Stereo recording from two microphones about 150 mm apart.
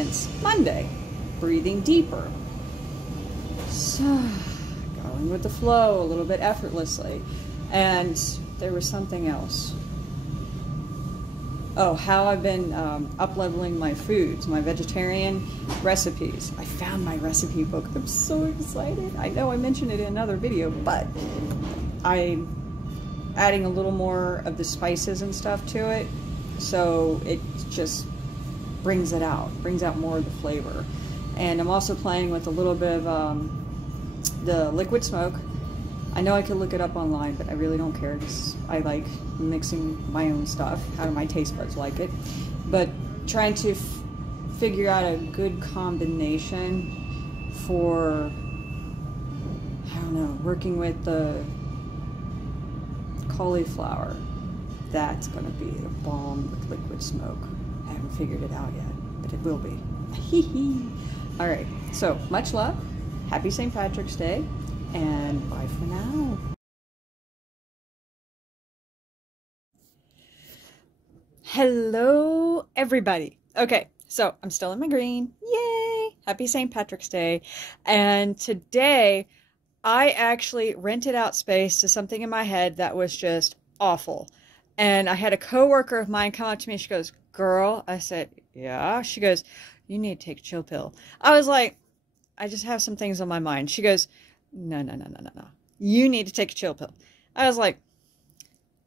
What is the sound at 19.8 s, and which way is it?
Speech, 20° left (ahead or behind).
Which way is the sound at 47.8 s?
30° left (ahead or behind).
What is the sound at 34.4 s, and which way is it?
Speech, 25° left (ahead or behind).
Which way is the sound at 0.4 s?
25° left (ahead or behind).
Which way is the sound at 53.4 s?
25° left (ahead or behind).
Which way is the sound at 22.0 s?
25° left (ahead or behind).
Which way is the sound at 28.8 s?
30° left (ahead or behind).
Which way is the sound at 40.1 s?
25° left (ahead or behind).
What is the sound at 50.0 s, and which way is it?
Speech, 25° left (ahead or behind).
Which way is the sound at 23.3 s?
25° left (ahead or behind).